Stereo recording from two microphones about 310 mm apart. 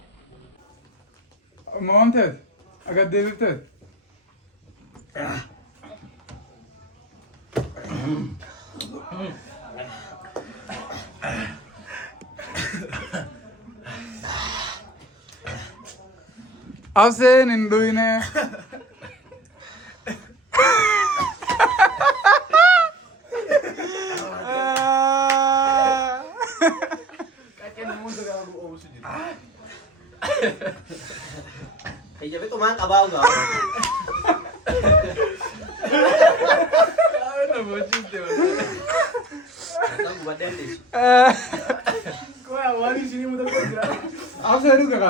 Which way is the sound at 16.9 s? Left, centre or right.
Centre.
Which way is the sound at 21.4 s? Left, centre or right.
Centre.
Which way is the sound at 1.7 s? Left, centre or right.
Left.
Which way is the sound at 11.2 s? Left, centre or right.
Centre.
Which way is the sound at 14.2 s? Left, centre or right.
Centre.